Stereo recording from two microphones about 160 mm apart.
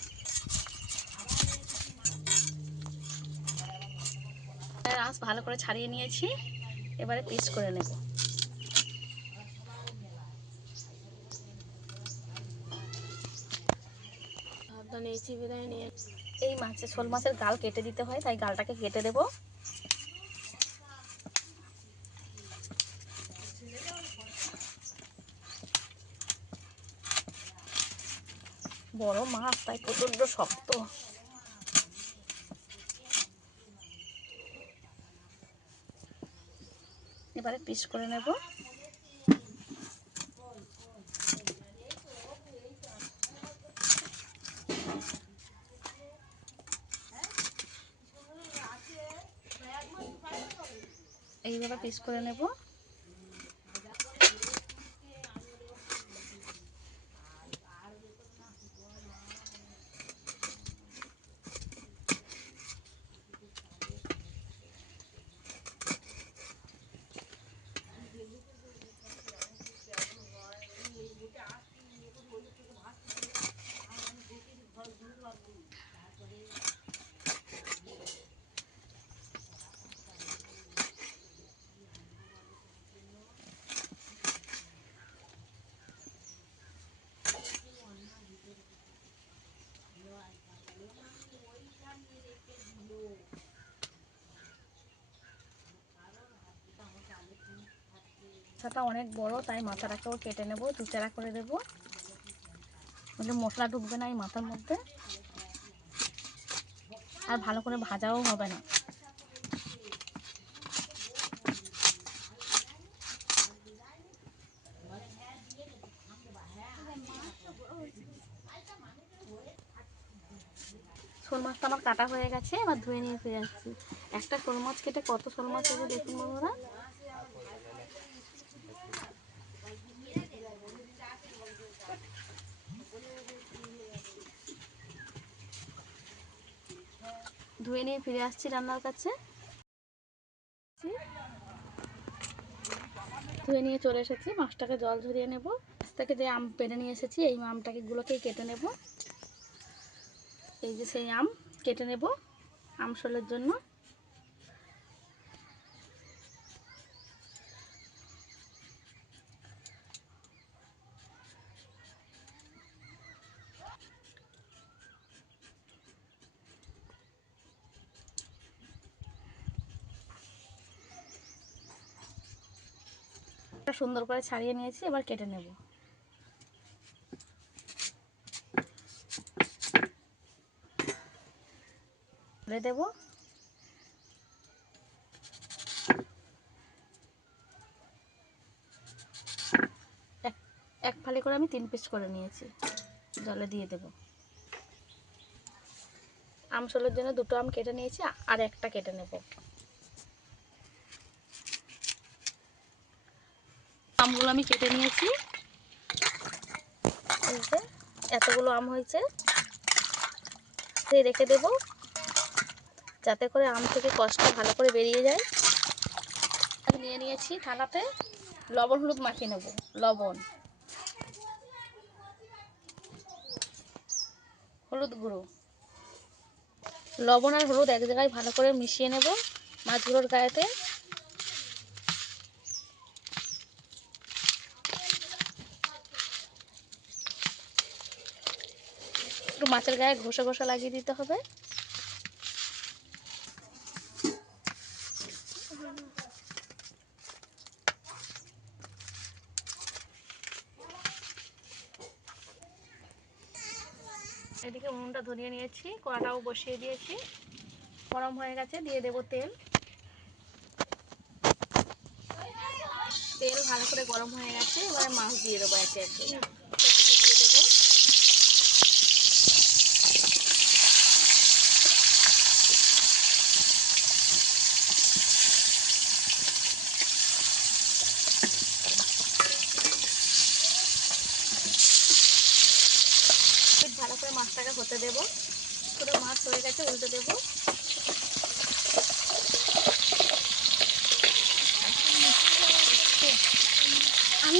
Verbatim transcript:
আঁশ ভালো করে ছাড়িয়ে নিয়েছি, এবারে পিস করে নেব। এই মাছের শোল মাছের গাল কেটে দিতে হয়, তাই গালটাকে কেটে দেব। বড় মাছ তাই প্রচন্ড শক্ত। এবারে পিস করে নেব। এইভাবে পিস করে নেব। মাথাটা অনেক বড়, তাই মাথাটাকেও কেটে নেব, দুচারা করে দেব, মানে মশলা ঢুকবে না এই মাথার মধ্যে, আর ভালো করে ভাজাও হবে না। শোল মাছটা আমার কাটা হয়ে গেছে, এবার ধুয়ে নিয়ে ফিরে যাচ্ছি। একটা শোল মাছ কেটে কত শোল মাছ হবে দেখুন বন্ধুরা। ধুয়ে নিয়ে ফিরে আসছি রান্নার কাছে। ধুয়ে নিয়ে চলে এসেছি, মাছটাকে জল ঝরিয়ে নেব। মাছ থেকে যে আম পেড়ে নিয়ে এসেছি, এই আমটাকে গুলোকেই কেটে নেব। এই যে সেই আম কেটে নেব আম শোলের জন্য। সুন্দর করে ছাড়িয়ে নিয়েছি, এবার কেটে নেব। দেব এক এক ফালি করে আমি তিন পিস করে নিয়েছি, জলে দিয়ে দেব। আম শোলের জন্য দুটো আম কেটে নিয়েছি, আর একটা কেটে নেব। আমগুলো আমি কেটে নিয়েছি, এই যে এতগুলো আম হয়েছে, রেখে দেব যাতে করে আম থেকে কষটা ভালো করে বেরিয়ে যায়। আমি নিয়ে নিয়েছি থালাতে, লবণ হলুদ মাখিয়ে নেব। লবণ, হলুদ গুঁড়ো, লবণ আর হলুদ এক জায়গায় ভালো করে মিশিয়ে নেব মাছগুলোর গায়েতে। মাছের গায়ে ঘষা ঘষা লাগিয়ে দিতে হবে। এদিকে উনুনটা ধরিয়ে নিয়েছি, কড়াটাও বসিয়ে দিয়েছি, গরম হয়ে গেছে। দিয়ে দেব তেল। তেল ভালো করে গরম হয়ে গেছে, এবারে মাছ দিয়ে দেবো একে একে। দিয়ে দেবো ভালো করে মাছটাকে হতে দেব। পুরো মাছ হয়ে গেছে, উল্টে দেব।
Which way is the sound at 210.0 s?
10° left (ahead or behind).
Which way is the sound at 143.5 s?
30° right (ahead or behind).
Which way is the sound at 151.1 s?
20° left (ahead or behind).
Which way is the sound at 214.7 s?
Centre (ahead or behind).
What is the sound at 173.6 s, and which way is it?
Speech, 10° left (ahead or behind).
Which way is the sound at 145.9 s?
25° left (ahead or behind).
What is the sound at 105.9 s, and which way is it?
Scissors, 5° right (ahead or behind).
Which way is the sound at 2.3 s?
5° left (ahead or behind).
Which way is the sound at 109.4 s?
Centre (ahead or behind).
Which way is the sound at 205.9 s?
Centre (ahead or behind).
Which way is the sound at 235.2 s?
Centre (ahead or behind).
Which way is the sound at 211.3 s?
10° left (ahead or behind).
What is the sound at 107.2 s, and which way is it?
Speech, 10° left (ahead or behind).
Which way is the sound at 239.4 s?
15° left (ahead or behind).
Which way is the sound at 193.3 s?
10° left (ahead or behind).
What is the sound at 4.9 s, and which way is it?
A woman's voice, 5° left (ahead or behind).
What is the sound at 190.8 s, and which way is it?
Speech, 15° left (ahead or behind).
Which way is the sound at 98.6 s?
15° left (ahead or behind).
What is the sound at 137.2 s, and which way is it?
Speech, 5° left (ahead or behind).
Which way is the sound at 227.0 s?
20° left (ahead or behind).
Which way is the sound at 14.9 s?
50° right (ahead or behind).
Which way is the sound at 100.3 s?
10° left (ahead or behind).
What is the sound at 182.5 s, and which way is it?
Speech, 5° left (ahead or behind).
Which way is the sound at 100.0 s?
25° left (ahead or behind).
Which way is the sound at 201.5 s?
5° left (ahead or behind).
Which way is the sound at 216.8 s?
5° left (ahead or behind).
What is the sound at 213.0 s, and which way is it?
Speech, centre (ahead or behind).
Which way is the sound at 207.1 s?
5° left (ahead or behind).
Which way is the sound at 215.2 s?
5° left (ahead or behind).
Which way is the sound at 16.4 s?
15° left (ahead or behind).